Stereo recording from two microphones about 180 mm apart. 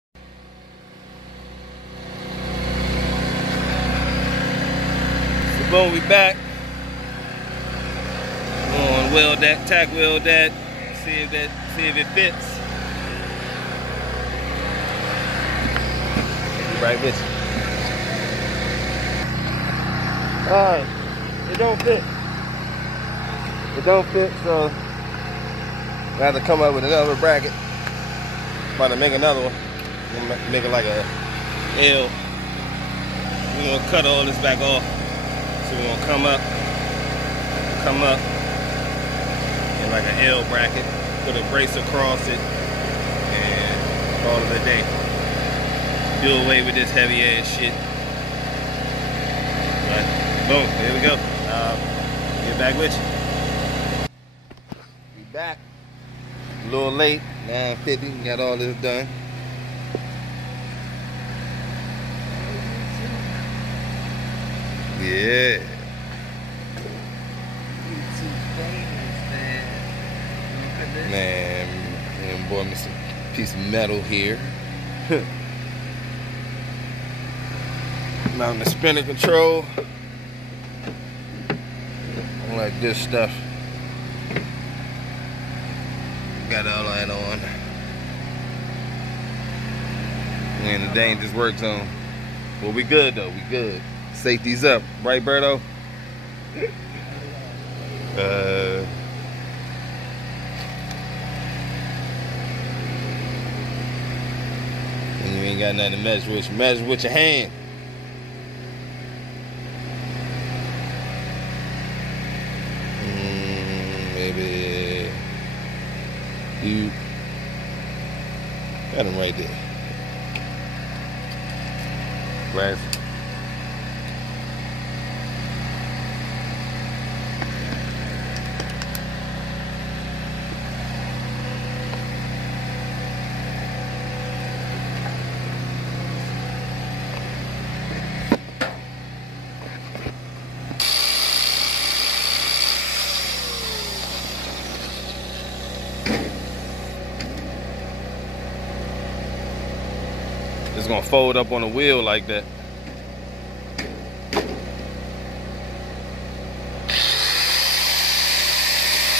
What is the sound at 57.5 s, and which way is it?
Speech, 30° right (ahead or behind).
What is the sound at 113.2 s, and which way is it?
Vehicle, 45° right (ahead or behind).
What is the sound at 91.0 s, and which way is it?
Speech, 15° right (ahead or behind).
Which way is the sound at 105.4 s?
25° right (ahead or behind).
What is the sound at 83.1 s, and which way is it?
Speech, 5° right (ahead or behind).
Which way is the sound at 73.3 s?
25° right (ahead or behind).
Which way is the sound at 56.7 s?
15° right (ahead or behind).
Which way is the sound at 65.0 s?
20° right (ahead or behind).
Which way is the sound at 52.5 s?
15° right (ahead or behind).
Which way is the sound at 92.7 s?
15° right (ahead or behind).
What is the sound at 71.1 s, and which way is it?
Speech, 20° right (ahead or behind).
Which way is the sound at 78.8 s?
25° right (ahead or behind).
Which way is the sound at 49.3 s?
30° right (ahead or behind).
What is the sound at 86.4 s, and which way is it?
Speech, 15° right (ahead or behind).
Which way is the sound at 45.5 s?
25° right (ahead or behind).